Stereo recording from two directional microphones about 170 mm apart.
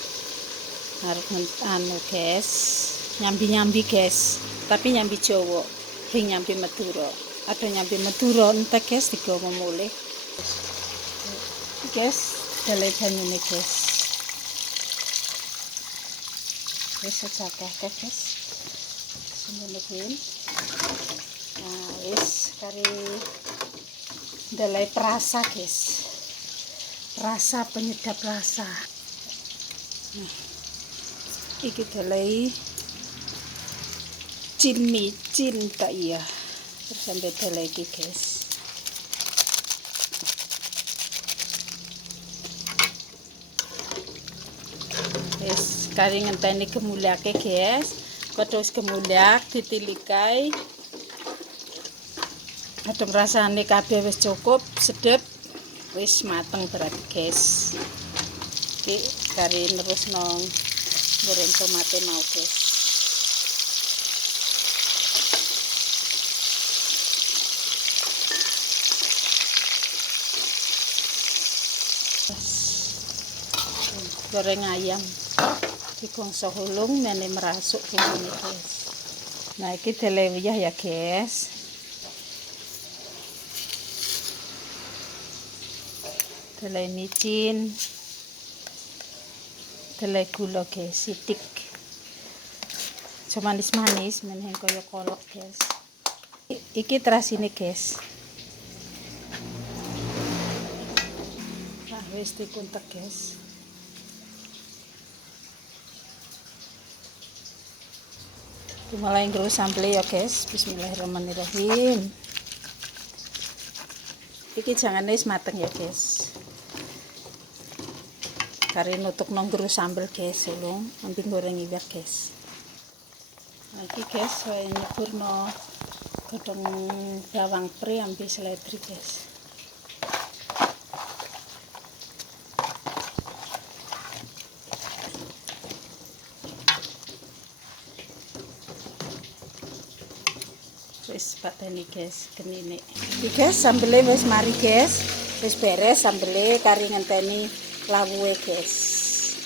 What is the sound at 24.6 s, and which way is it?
Stir, 35° left (ahead or behind).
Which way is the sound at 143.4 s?
30° right (ahead or behind).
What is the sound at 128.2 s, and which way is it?
Speech, 40° right (ahead or behind).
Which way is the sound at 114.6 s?
30° right (ahead or behind).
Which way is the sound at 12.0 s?
30° left (ahead or behind).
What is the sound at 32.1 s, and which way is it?
Speech, 50° right (ahead or behind).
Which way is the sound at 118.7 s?
25° right (ahead or behind).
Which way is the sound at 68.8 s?
20° left (ahead or behind).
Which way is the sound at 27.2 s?
15° left (ahead or behind).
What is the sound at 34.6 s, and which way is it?
A woman's voice, 35° right (ahead or behind).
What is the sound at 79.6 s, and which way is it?
Speech, 15° right (ahead or behind).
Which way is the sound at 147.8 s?
30° right (ahead or behind).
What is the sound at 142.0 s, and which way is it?
Speech, 35° right (ahead or behind).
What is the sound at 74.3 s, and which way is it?
Speech, 30° right (ahead or behind).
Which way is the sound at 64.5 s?
25° left (ahead or behind).